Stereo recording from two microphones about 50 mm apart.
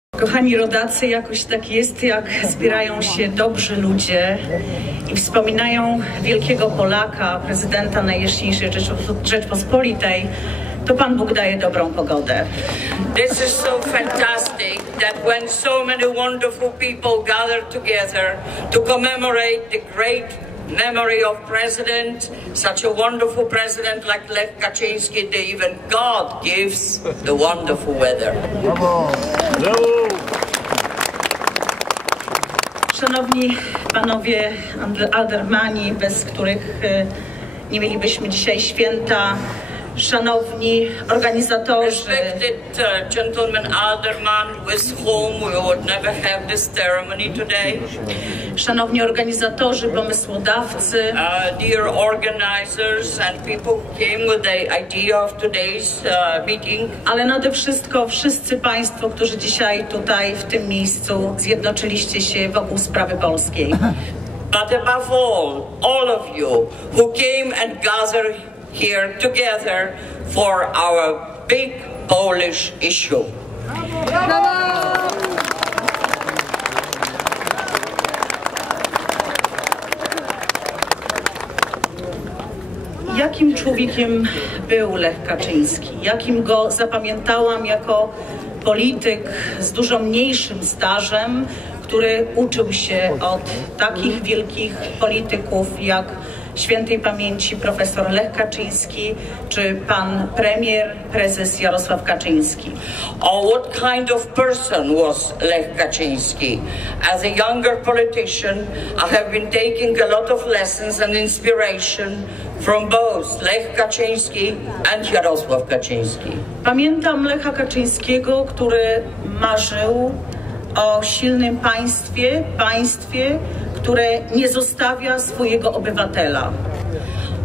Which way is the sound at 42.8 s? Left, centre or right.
Right.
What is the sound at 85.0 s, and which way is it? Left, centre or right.
A woman's voice, right.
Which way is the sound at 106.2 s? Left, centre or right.
Right.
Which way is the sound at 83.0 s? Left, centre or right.
Right.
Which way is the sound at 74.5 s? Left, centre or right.
Centre.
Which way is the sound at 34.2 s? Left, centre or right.
Right.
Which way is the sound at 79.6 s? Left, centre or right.
Centre.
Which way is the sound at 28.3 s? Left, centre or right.
Centre.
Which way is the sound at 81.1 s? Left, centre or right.
Centre.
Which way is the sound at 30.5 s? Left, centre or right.
Centre.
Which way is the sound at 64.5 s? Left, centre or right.
Right.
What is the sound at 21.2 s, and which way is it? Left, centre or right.
A man's voice, right.